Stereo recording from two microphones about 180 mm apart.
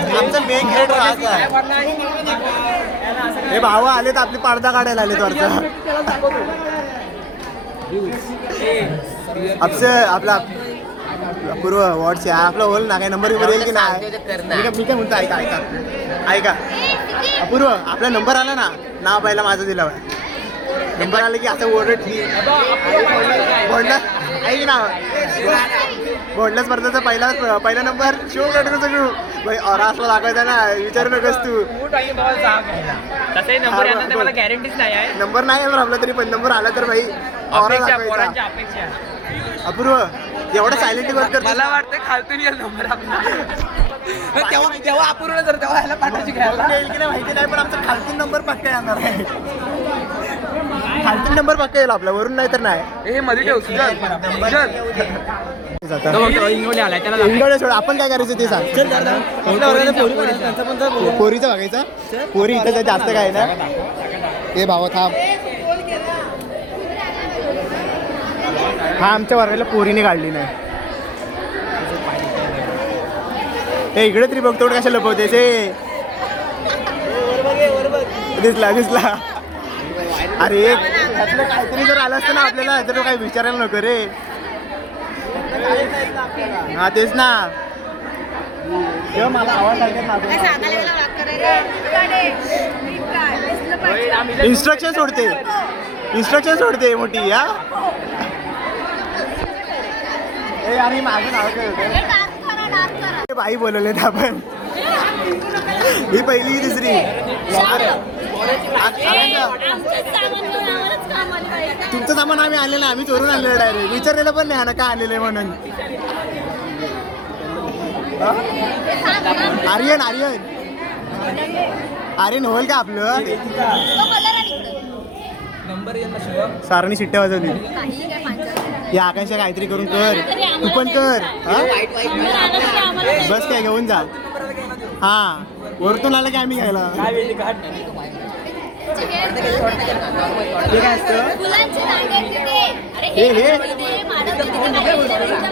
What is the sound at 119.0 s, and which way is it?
Speech, centre (ahead or behind).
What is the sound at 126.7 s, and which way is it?
Speech, 10° left (ahead or behind).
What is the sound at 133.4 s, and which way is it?
A man's voice, 40° left (ahead or behind).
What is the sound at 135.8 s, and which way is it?
A man's voice, 35° left (ahead or behind).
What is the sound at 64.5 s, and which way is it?
Speech, 20° right (ahead or behind).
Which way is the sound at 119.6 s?
20° left (ahead or behind).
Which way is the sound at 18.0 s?
20° right (ahead or behind).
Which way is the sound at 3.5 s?
10° right (ahead or behind).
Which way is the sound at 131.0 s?
20° left (ahead or behind).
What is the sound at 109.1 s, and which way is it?
Speech, 40° right (ahead or behind).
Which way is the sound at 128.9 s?
30° left (ahead or behind).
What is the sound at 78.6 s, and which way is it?
A man's voice, 5° right (ahead or behind).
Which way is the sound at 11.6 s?
20° right (ahead or behind).